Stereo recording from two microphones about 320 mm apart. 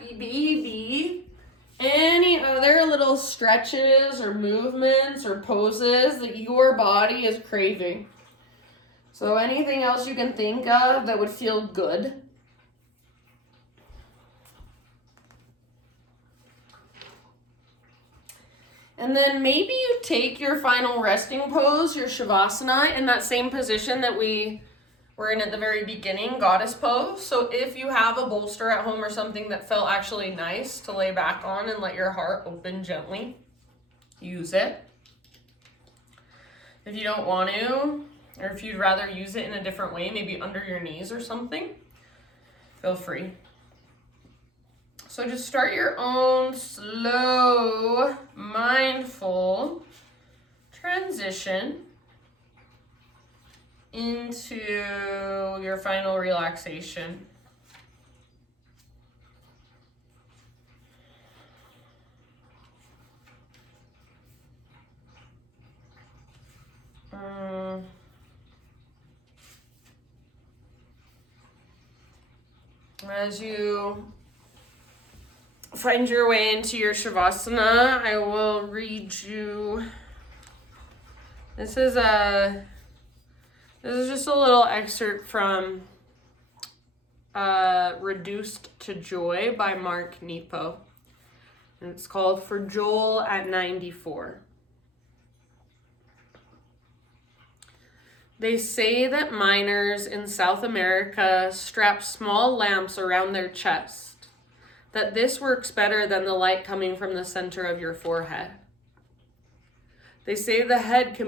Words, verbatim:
Baby. Any other little stretches or movements or poses that your body is craving? So anything else you can think of that would feel good? And then maybe you take your final resting pose, your Shavasana, in that same position that we were in at the very beginning, goddess pose. So if you have a bolster at home or something that felt actually nice to lay back on and let your heart open gently, use it. If you don't want to, or if you'd rather use it in a different way, maybe under your knees or something, feel free. So just start your own slow, mindful transition into your final relaxation. Um, as you find your way into your Shavasana, I will read you. This is a this is just a little excerpt from uh, Reduced to Joy by Mark Nepo. And it's called For Joel at ninety-four. They say that miners in South America strap small lamps around their chest, that this works better than the light coming from the center of your forehead. They say the head can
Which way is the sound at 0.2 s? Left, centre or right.
Centre.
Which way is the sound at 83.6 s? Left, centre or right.
Centre.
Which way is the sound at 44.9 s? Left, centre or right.
Centre.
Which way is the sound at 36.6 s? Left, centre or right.
Centre.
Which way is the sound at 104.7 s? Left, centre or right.
Centre.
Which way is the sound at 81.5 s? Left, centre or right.
Centre.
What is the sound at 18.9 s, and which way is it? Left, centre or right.
A woman's voice, centre.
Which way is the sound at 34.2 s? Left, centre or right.
Centre.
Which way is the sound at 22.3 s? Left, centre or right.
Centre.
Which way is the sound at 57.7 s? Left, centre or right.
Centre.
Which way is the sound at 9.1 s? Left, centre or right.
Centre.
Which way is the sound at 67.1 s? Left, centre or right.
Centre.